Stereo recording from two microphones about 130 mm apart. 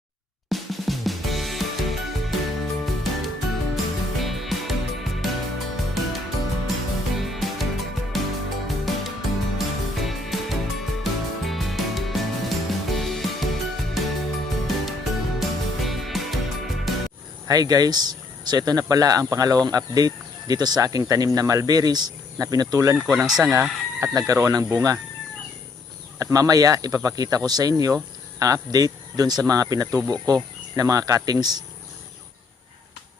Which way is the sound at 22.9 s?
5° right (ahead or behind).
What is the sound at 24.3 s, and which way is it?
Speech, 25° right (ahead or behind).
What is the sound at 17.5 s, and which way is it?
Speech, 30° right (ahead or behind).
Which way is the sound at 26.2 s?
25° right (ahead or behind).